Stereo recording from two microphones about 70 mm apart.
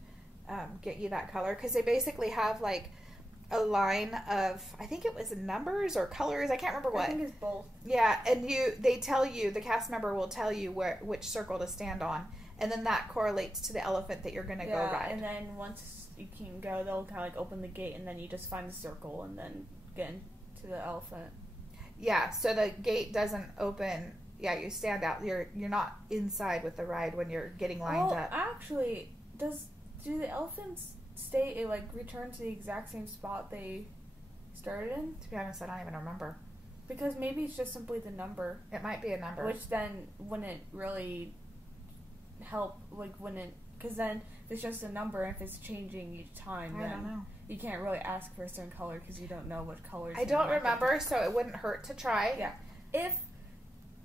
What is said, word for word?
um, get you that color, because they basically have like a line of, I think it was numbers or colors, I can't remember what. I think it's both. Yeah, and you they tell you, the cast member will tell you where which circle to stand on, and then that correlates to the elephant that you're going to yeah, go ride. And then once you can go, they'll kind of like open the gate, and then you just find the circle and then get into the elephant. Yeah, so the gate doesn't open. Yeah, you stand out. You're you're not inside with the ride when you're getting lined well, up. Actually, does do the elephants stay like return to the exact same spot they started in? To be honest, I don't even remember. Because maybe it's just simply the number. It might be a number. Which then wouldn't really help. Like wouldn't because then if it's just a number, if it's changing each time, I then don't know. You can't really ask for a certain color because you don't know what colors. I don't remember, so it wouldn't hurt to try. Yeah, if.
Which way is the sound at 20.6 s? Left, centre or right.
Right.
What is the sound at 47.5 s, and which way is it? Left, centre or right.
A woman's voice, right.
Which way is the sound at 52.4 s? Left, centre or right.
Right.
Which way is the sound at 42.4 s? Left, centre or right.
Right.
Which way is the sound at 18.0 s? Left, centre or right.
Right.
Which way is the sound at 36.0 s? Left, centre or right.
Centre.